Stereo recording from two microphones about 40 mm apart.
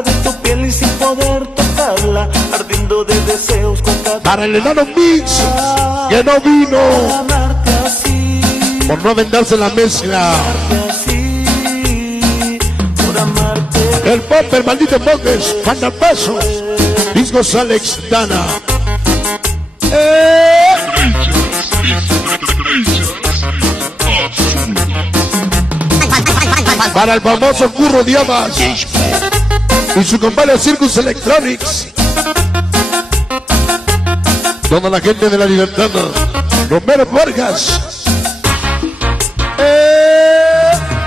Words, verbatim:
de tu piel y sin poder tocarla, ardiendo de deseos con cada... Para el enano Mix, que no vino por no venderse la mezcla. El Popper, maldito Popes, manda pasos. Discos Alex Dana. Eh. Para el famoso Curro Diamas y su compadre Circus Electronics. Toda la gente de la Libertad. Romero Vargas.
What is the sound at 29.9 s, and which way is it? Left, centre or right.
Music, centre.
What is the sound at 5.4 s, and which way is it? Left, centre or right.
Music, right.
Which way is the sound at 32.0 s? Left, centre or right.
Right.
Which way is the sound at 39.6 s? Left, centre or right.
Centre.